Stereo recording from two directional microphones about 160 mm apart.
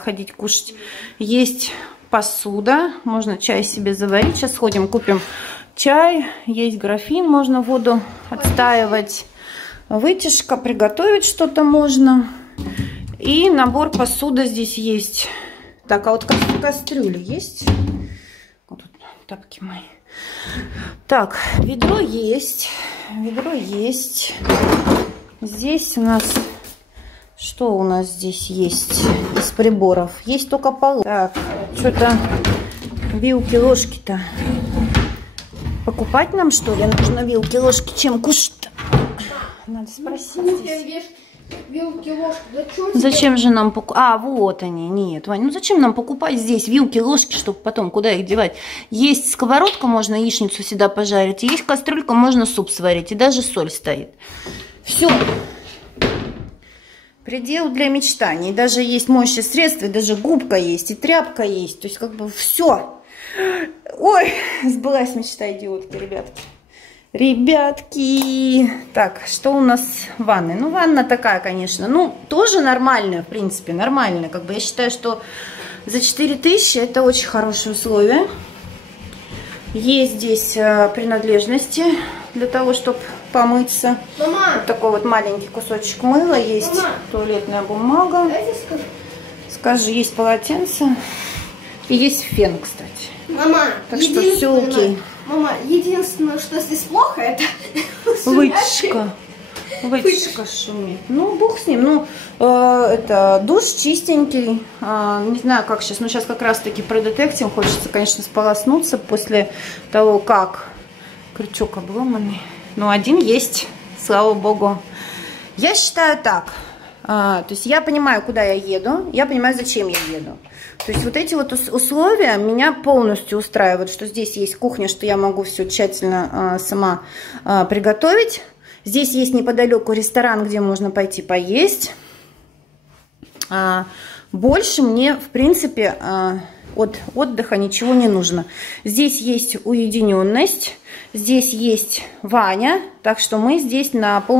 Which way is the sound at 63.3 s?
10° left (ahead or behind).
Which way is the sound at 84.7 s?
10° left (ahead or behind).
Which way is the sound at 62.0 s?
30° left (ahead or behind).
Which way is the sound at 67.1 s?
40° left (ahead or behind).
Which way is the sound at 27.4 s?
25° left (ahead or behind).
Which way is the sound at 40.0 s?
15° left (ahead or behind).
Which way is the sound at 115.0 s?
20° left (ahead or behind).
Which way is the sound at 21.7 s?
30° left (ahead or behind).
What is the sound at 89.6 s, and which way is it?
A woman's voice, 10° left (ahead or behind).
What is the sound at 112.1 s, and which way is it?
Speech, 5° left (ahead or behind).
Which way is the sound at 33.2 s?
15° left (ahead or behind).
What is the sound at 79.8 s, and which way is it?
A woman's voice, 30° left (ahead or behind).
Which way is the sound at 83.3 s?
20° left (ahead or behind).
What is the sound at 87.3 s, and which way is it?
Speech, 25° left (ahead or behind).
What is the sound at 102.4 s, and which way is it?
Speech, 30° left (ahead or behind).